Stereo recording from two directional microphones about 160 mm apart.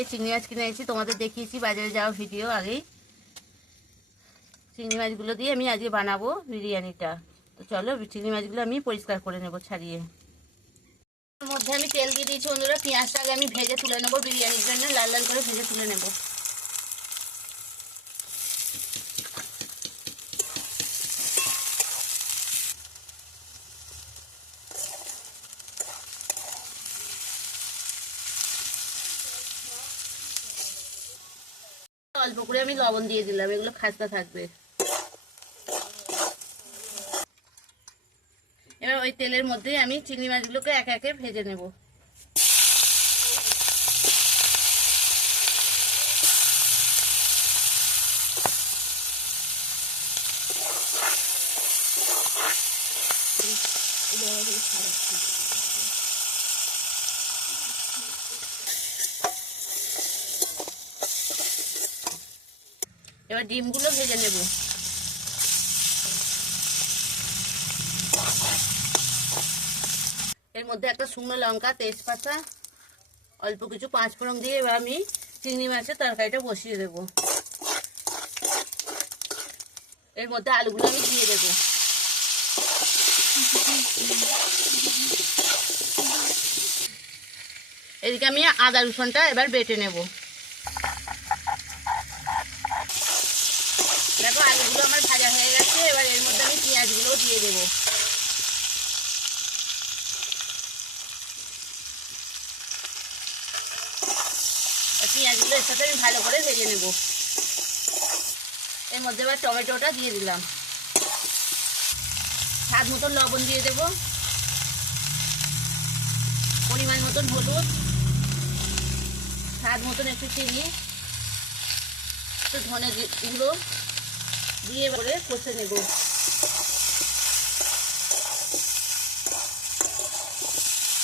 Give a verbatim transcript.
চিংড়ি মাছ কিনে এনেছি, তোমাদের দেখিয়েছি বাজারে যাওয়া ভিডিও আগেই। চিংড়ি মাছগুলো দিয়ে আমি আজকে বানাবো বিরিয়ানিটা। তো চলো চিংড়ি মাছগুলো আমি পরিষ্কার করে নেব ছাড়িয়ে। এর মধ্যে আমি তেল দিয়ে দিয়েছি বন্ধুরা। পেঁয়াজটা আগে আমি ভেজে তুলে নেবো বিরিয়ানির জন্য, লাল লাল করে ভেজে তুলে নেব। অল্প করে আমি লবণ দিয়ে দিলাম, এগুলো খাস্তা থাকবে। এবার ওই তেলের মধ্যে আমি চিংড়ি মাছগুলোকে একে একে ভেজে নেব। এবার ডিমগুলো ভেজে নেব। এর মধ্যে একটা শুকনো লঙ্কা, তেজপাতা, অল্প কিছু পাঁচ ফোড়ন দিয়ে এবার আমি চিংড়ি মাছের তরকারিটা বসিয়ে দেব। এর মধ্যে আলুগুলো আমি দিয়ে দেব। এদিকে আমি আদা রসুনটা এবার বেটে নেব। দেখো আলুগুলো আমার ভাজা হয়ে গেছে, এবার এর মধ্যে আমি পেঁয়াজগুলো দিয়ে দেব। পেঁয়াজগুলো এর সাথে আমি ভালো করে ভেজে নেব। এর মধ্যে এবার টমেটোটা দিয়ে দিলাম, স্বাদ মতন লবণ দিয়ে দেব, পরিমাণ মতন হলুদ, স্বাদ মতন একটু চিনি, একটু ধনে গুঁড়ো দিয়ে করে কষে নেব।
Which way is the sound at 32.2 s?
50° right (ahead or behind).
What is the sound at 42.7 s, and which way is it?
Sizzle, 5° left (ahead or behind).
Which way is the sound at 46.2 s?
Centre (ahead or behind).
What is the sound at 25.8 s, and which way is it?
Stir, 10° left (ahead or behind).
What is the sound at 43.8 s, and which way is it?
Frying, centre (ahead or behind).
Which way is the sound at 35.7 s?
5° left (ahead or behind).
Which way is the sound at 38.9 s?
40° right (ahead or behind).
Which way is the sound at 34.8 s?
Centre (ahead or behind).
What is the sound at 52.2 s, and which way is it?
Hiss, 5° left (ahead or behind).